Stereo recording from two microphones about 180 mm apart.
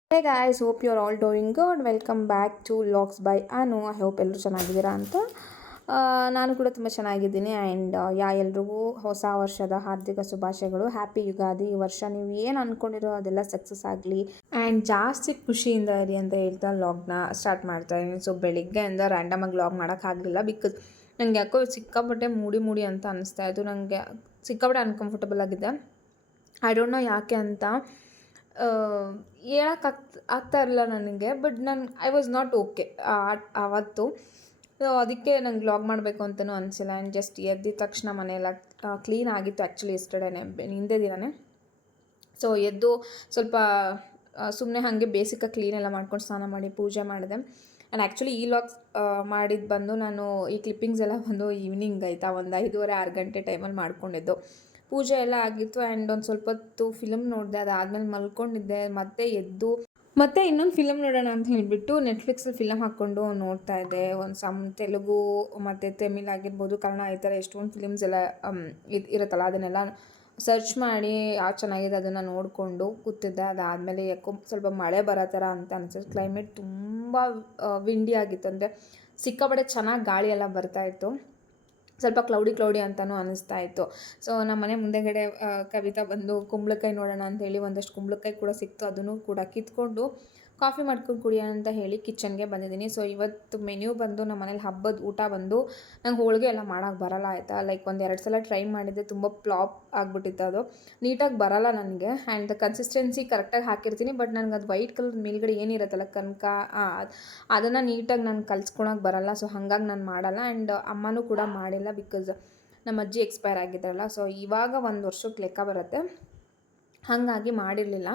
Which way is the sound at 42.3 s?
25° left (ahead or behind).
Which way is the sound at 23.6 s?
20° left (ahead or behind).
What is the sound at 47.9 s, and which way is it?
A woman's voice, 25° left (ahead or behind).